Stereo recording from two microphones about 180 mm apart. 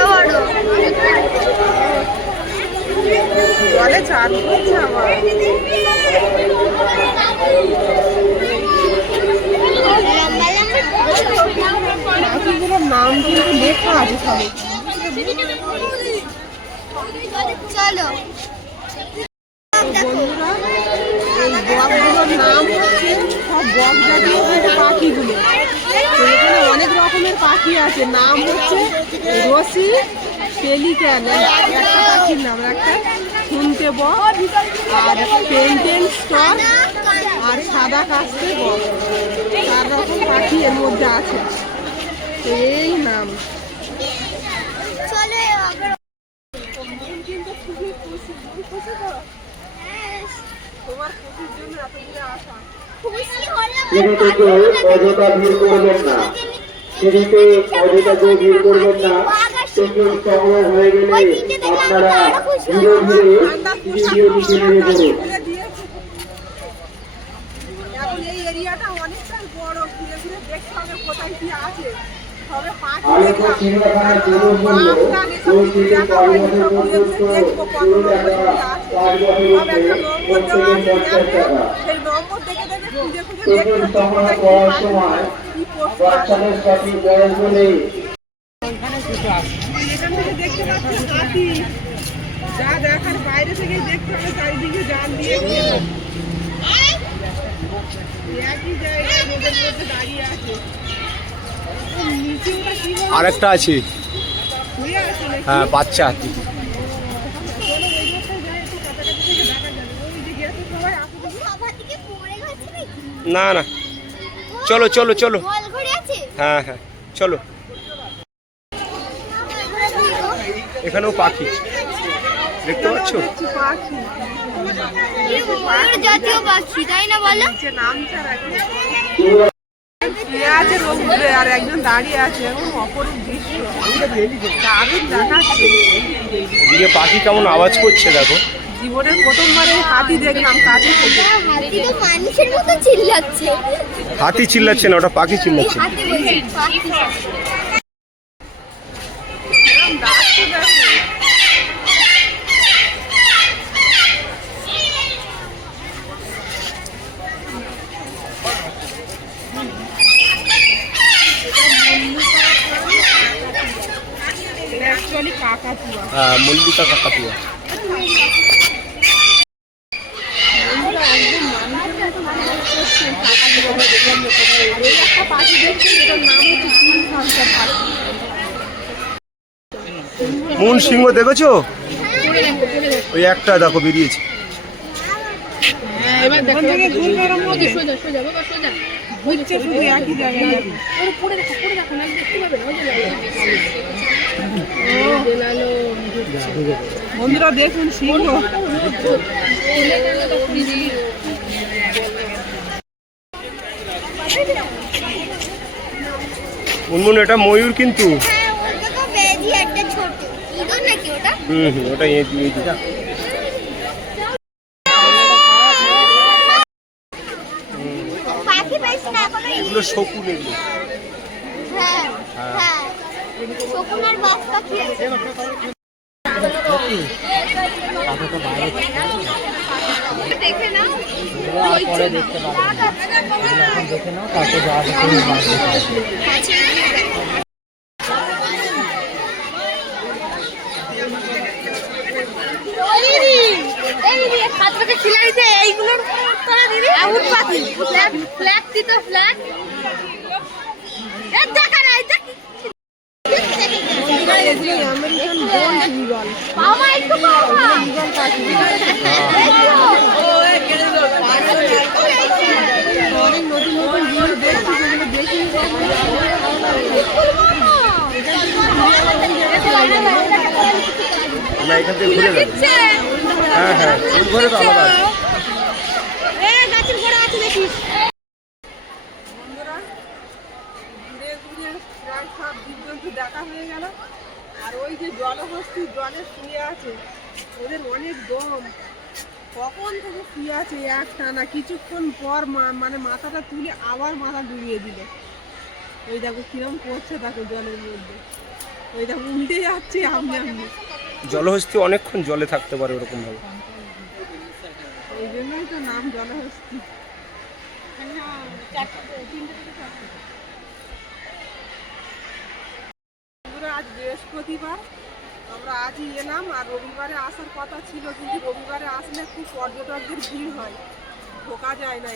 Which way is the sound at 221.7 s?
15° left (ahead or behind).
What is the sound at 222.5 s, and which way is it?
Children playing, 15° left (ahead or behind).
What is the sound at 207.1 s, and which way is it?
Speech, 5° right (ahead or behind).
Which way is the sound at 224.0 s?
30° left (ahead or behind).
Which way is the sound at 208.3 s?
55° right (ahead or behind).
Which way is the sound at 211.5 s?
Centre (ahead or behind).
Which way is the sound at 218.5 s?
10° left (ahead or behind).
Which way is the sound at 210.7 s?
50° right (ahead or behind).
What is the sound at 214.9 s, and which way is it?
Crowd, 30° right (ahead or behind).